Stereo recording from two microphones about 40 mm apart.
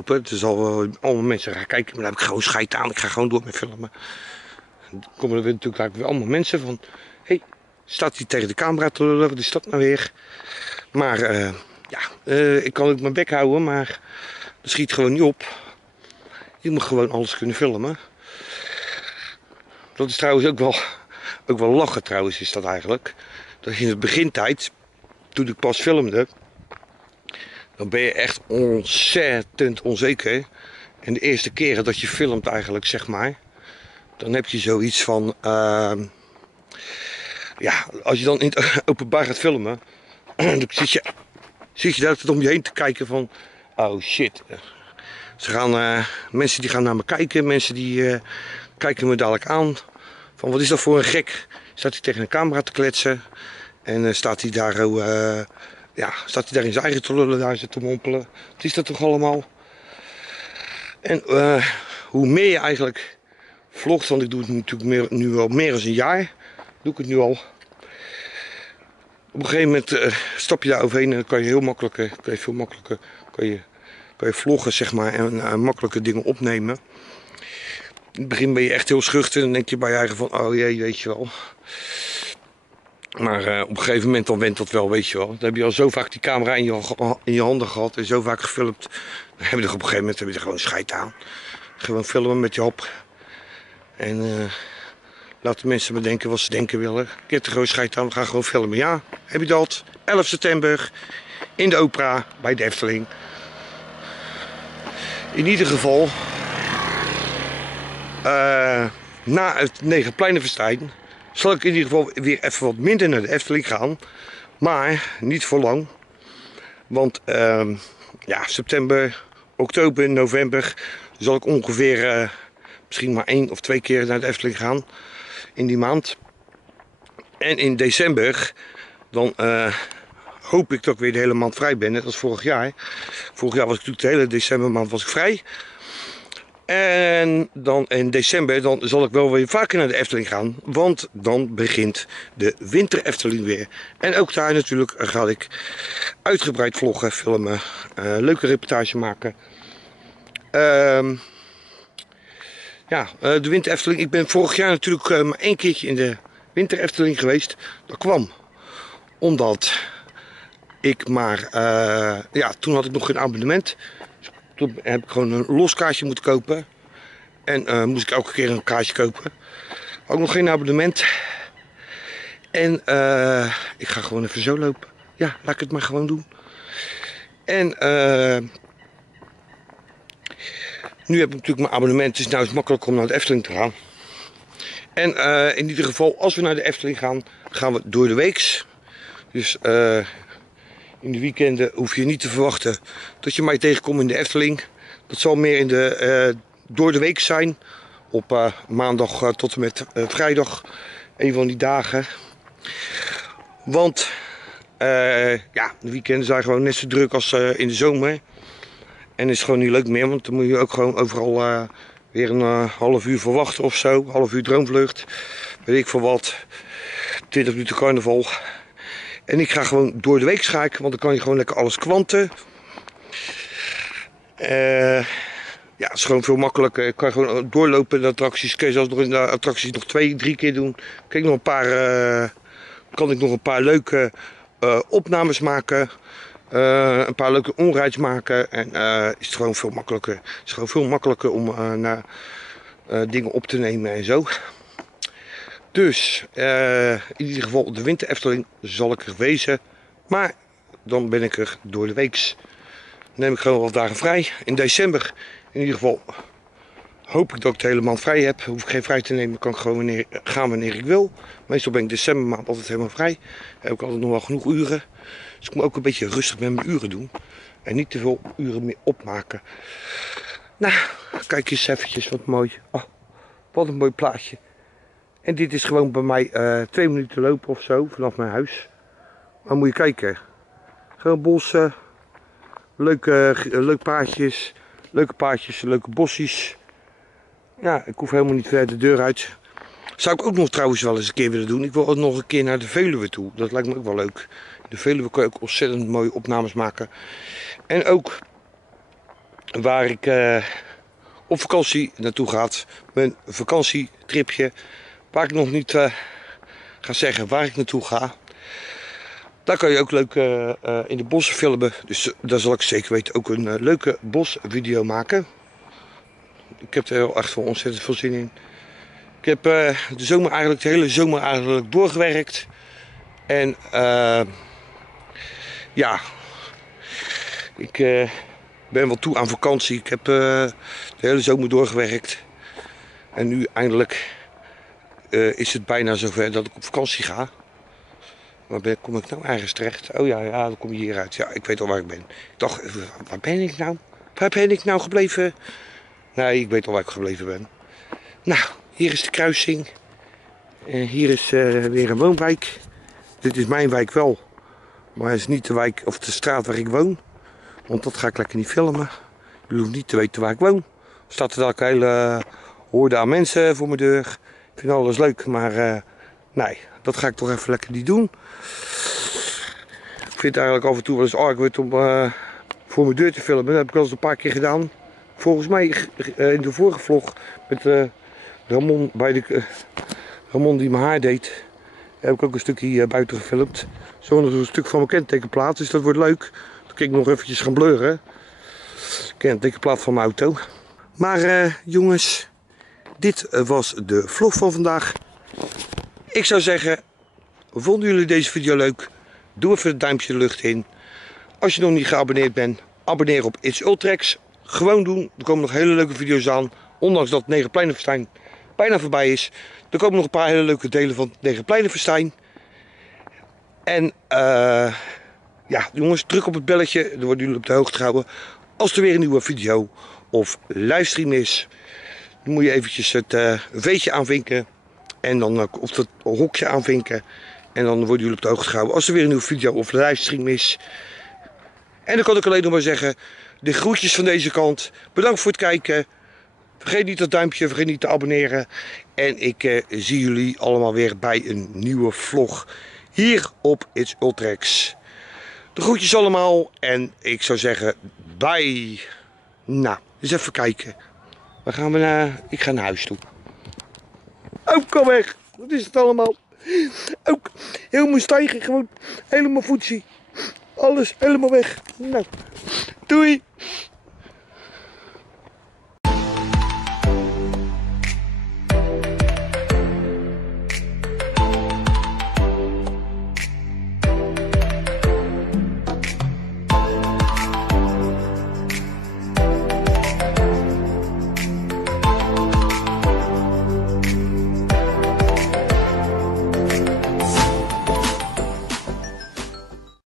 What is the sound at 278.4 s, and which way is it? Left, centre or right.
Speech, left.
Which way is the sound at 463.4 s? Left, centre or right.
Right.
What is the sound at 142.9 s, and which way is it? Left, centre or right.
Speech, centre.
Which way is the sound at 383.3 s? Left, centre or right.
Right.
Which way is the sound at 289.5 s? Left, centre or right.
Centre.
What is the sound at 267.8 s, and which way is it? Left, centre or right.
Speech, centre.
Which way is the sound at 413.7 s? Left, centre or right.
Centre.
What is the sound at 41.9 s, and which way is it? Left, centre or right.
Speech, centre.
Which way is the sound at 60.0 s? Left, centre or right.
Centre.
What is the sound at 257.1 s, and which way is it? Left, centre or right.
Speech, centre.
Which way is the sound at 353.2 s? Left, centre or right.
Centre.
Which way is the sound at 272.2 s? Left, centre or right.
Left.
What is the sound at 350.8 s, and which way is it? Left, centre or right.
Speech, left.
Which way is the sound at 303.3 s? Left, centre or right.
Centre.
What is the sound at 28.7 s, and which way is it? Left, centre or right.
Speech, centre.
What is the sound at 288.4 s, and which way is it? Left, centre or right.
Speech, left.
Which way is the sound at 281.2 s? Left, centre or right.
Left.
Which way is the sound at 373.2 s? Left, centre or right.
Left.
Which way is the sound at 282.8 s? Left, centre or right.
Left.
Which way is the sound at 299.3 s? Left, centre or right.
Centre.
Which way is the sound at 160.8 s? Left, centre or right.
Centre.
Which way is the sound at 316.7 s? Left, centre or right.
Centre.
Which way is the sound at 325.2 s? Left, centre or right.
Centre.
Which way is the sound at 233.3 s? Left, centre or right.
Centre.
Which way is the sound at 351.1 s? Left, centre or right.
Left.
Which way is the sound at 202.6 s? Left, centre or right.
Centre.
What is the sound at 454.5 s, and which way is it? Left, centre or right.
Speech, left.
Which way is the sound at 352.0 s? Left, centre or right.
Left.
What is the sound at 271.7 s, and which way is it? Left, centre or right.
A man's voice, left.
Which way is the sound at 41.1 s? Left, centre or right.
Left.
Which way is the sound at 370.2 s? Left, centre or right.
Left.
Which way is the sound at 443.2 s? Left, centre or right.
Centre.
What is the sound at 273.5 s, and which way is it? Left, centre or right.
A man's voice, left.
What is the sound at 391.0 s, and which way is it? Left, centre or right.
Speech, centre.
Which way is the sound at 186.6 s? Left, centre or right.
Right.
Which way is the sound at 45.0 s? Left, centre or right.
Centre.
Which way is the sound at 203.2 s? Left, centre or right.
Centre.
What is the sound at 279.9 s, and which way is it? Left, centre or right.
Speech, left.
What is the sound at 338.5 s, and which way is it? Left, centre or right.
Speech, centre.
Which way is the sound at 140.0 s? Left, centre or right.
Centre.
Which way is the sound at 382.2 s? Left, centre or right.
Right.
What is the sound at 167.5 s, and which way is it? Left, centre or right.
Speech, centre.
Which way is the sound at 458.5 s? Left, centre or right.
Left.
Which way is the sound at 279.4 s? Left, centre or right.
Left.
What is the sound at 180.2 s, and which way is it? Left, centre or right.
Speech, centre.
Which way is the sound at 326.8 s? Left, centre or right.
Centre.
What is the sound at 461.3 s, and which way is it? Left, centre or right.
Speech, centre.